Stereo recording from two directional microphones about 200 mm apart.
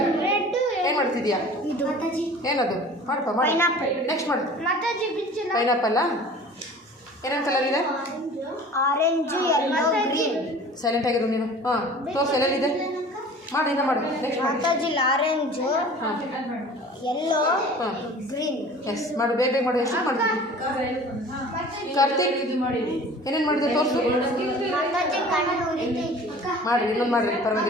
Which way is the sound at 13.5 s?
15° left (ahead or behind).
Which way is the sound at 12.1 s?
15° left (ahead or behind).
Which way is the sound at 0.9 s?
20° left (ahead or behind).